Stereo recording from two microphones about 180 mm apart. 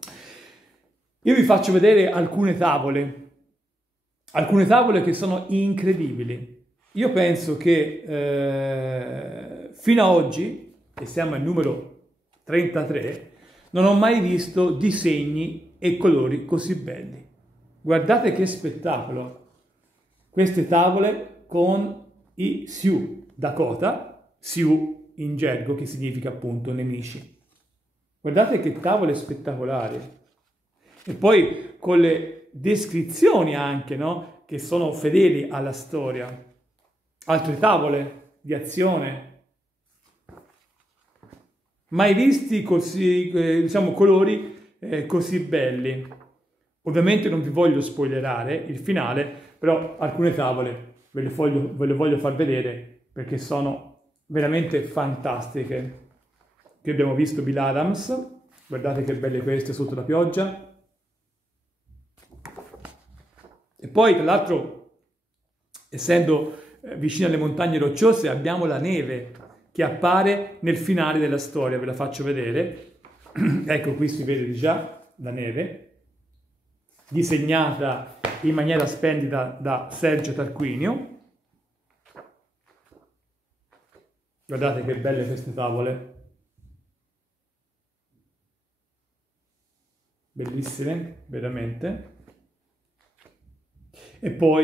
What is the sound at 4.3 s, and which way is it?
A man's voice, centre (ahead or behind).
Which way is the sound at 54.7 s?
Centre (ahead or behind).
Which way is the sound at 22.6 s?
40° right (ahead or behind).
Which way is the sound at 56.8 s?
Centre (ahead or behind).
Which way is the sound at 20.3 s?
45° right (ahead or behind).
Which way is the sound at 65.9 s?
5° right (ahead or behind).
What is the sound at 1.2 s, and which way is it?
A man's voice, centre (ahead or behind).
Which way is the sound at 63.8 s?
Centre (ahead or behind).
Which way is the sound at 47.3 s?
10° right (ahead or behind).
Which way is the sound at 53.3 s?
Centre (ahead or behind).